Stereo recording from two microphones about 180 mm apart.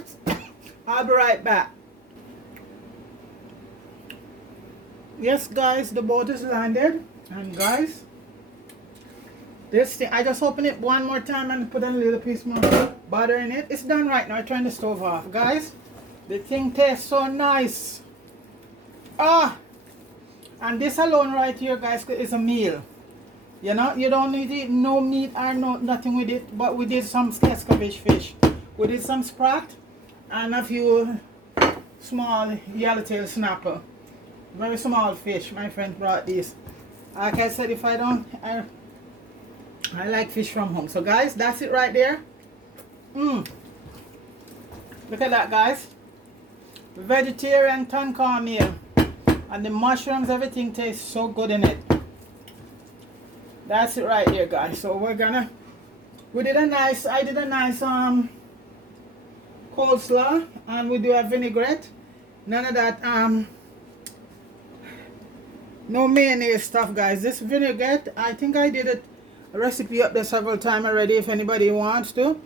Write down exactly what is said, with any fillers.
I'll be right back. Yes, guys, the boat is landed. And guys, this thing, I just open it one more time and put a little piece more butter in it. It's done right now. I turn the stove off. Guys, the thing tastes so nice. Ah! And this alone right here, guys, is a meal. You know, you don't need it, no meat or no nothing with it. But we did some escabeche fish. We did some sprat and a few small yellowtail snapper. Very small fish. My friend brought these. Like I said, if I don't, I, I like fish from home. So guys, that's it right there. Mmm. Look at that, guys. Vegetarian tonka meal. And the mushrooms, everything tastes so good in it. That's it right here, guys. So we're gonna, we did a nice, I did a nice um coleslaw, and we do a vinaigrette. None of that um no mayonnaise stuff, guys. This vinaigrette, I think I did it a recipe up there several times already if anybody wants to.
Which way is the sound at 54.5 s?
40° right (ahead or behind).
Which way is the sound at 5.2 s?
40° right (ahead or behind).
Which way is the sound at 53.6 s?
35° right (ahead or behind).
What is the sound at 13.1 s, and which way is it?
Speech, 65° right (ahead or behind).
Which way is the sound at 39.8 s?
60° right (ahead or behind).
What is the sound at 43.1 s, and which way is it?
Speech, 40° right (ahead or behind).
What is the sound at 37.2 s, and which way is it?
Speech, 35° right (ahead or behind).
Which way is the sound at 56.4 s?
65° right (ahead or behind).